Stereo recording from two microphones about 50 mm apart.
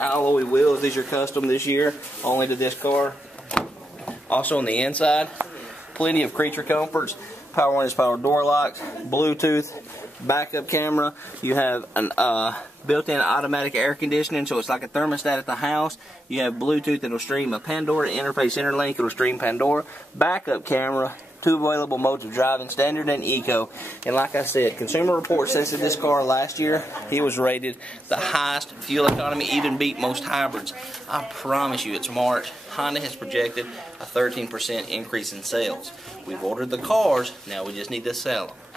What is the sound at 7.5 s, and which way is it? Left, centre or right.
Speech, left.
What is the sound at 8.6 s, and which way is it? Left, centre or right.
Speech, left.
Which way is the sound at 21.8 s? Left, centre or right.
Left.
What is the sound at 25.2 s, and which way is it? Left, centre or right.
Speech, left.